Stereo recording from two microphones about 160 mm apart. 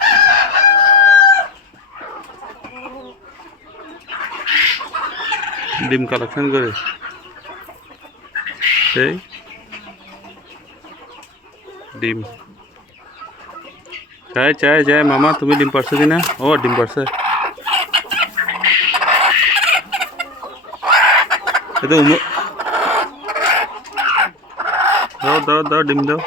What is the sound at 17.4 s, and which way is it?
Chicken, 35° right (ahead or behind).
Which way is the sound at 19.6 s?
5° right (ahead or behind).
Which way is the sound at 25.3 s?
20° right (ahead or behind).